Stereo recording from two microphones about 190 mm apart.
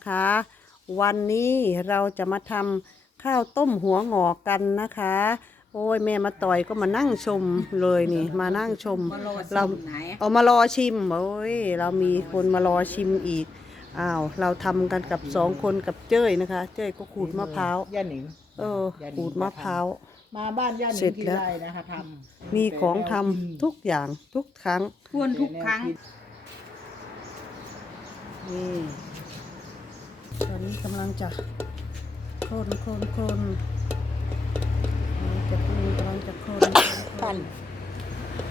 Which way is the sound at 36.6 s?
5° right (ahead or behind).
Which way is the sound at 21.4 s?
65° right (ahead or behind).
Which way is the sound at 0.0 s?
10° left (ahead or behind).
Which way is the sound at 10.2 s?
Centre (ahead or behind).